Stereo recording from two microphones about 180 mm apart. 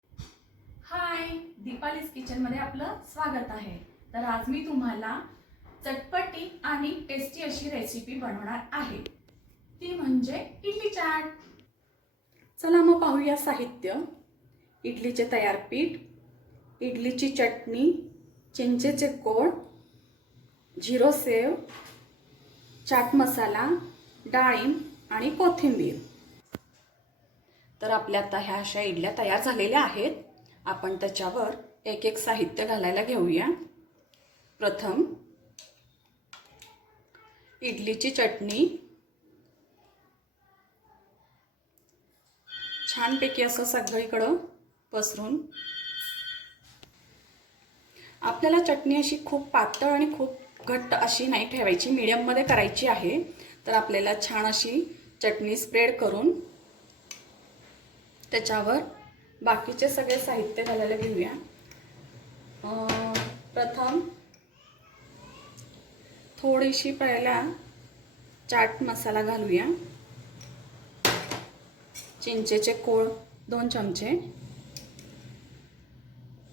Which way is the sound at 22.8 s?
65° right (ahead or behind).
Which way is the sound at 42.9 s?
45° right (ahead or behind).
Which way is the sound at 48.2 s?
50° right (ahead or behind).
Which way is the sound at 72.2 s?
55° right (ahead or behind).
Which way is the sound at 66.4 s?
55° right (ahead or behind).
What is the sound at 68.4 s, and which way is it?
A woman's voice, 55° right (ahead or behind).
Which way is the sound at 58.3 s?
55° right (ahead or behind).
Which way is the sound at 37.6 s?
50° right (ahead or behind).